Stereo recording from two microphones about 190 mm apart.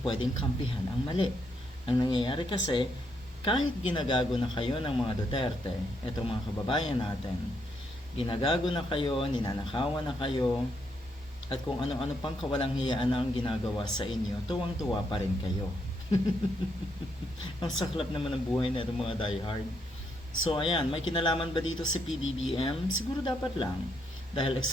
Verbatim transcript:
pwedeng kampihan ang mali. Ang nangyayari kasi, kahit ginagago na kayo ng mga Duterte, etong mga kababayan natin, ginagago na kayo, ninanakawan na kayo, at kung ano-ano pang kawalang hiyaan na ang ginagawa sa inyo, tuwang-tuwa pa rin kayo. Ang saklap naman ng buhay na itong mga diehard. So ayan, may kinalaman ba dito si P B B M? Siguro dapat lang. Dahil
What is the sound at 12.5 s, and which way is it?
Speech, 25° left (ahead or behind).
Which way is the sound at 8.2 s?
25° left (ahead or behind).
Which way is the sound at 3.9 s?
25° left (ahead or behind).